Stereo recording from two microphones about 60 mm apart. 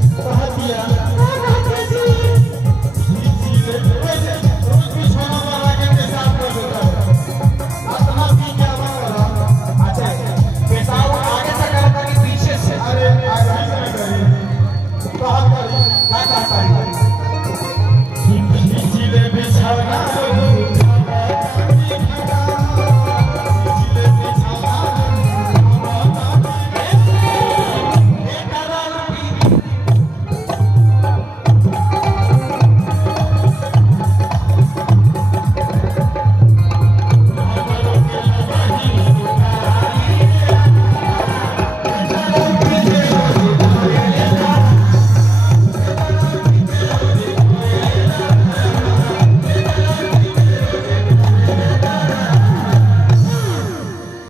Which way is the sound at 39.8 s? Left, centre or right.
Left.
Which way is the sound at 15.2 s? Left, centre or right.
Left.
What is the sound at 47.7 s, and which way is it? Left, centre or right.
Music, left.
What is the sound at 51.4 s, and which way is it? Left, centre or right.
Music, left.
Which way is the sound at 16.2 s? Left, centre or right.
Left.